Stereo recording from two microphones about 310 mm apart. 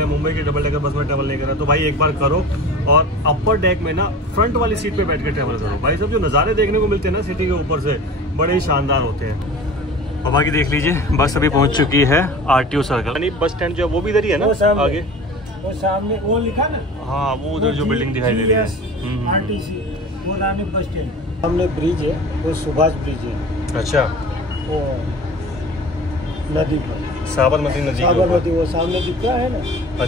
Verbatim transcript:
मुंबई की double decker bus में travel नहीं करा तो भाई एक बार करो, और अपर डेक में ना फ्रंट वाली सीट पे बैठ के ट्रैवल करो। भाई सब जो नज़ारे देखने को मिलते हैं ना सिटी के ऊपर से, बड़े ही शानदार होते हैं। और बाकी देख लीजिए बस अभी पहुंच चुकी है आरटीओ सर्कल, यानी बस स्टैंड जो है वो भी इधर ही है ना, आगे वो सामने वो लिखा ना, हाँ वो उधर जो बिल्डिंग दिखाई दे रही है आरटीसी, वो रानी बस स्टैंड सामने ब्रिज है, वो सुभाष ब्रिज है। अच्छा, वो नदी पर साबरमती नदी, साबरमती वो सामने दिखता है ना।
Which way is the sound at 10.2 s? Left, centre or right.
Centre.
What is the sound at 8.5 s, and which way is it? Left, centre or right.
Speech, right.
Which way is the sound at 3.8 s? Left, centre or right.
Right.